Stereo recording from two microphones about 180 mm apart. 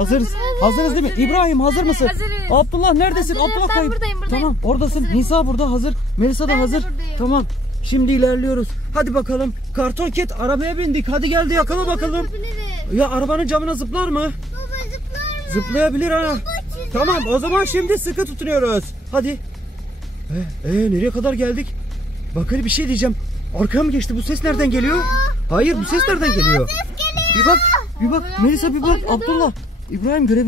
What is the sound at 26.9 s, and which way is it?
Children playing, 20° left (ahead or behind).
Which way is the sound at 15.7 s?
10° right (ahead or behind).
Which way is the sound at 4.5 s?
35° left (ahead or behind).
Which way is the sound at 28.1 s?
45° left (ahead or behind).